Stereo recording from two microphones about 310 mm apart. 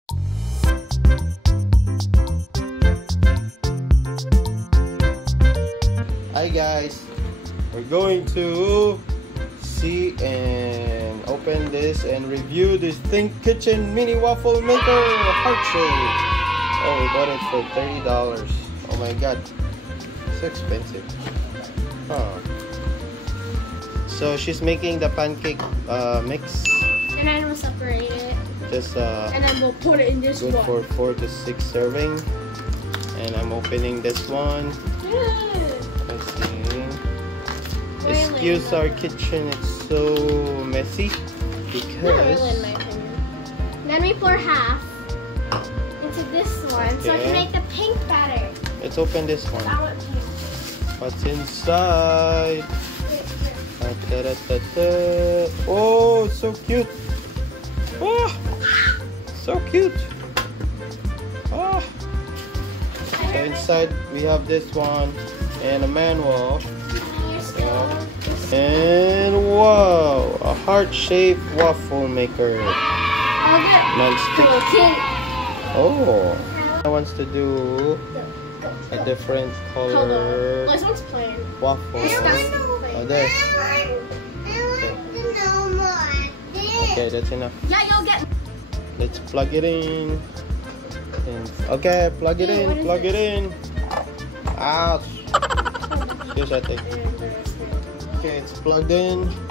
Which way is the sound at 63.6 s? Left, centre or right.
Centre.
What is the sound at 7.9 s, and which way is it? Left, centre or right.
Music, centre.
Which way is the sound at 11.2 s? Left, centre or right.
Centre.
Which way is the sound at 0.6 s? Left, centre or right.
Centre.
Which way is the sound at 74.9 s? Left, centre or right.
Centre.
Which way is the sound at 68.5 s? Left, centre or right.
Centre.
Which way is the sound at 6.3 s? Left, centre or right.
Centre.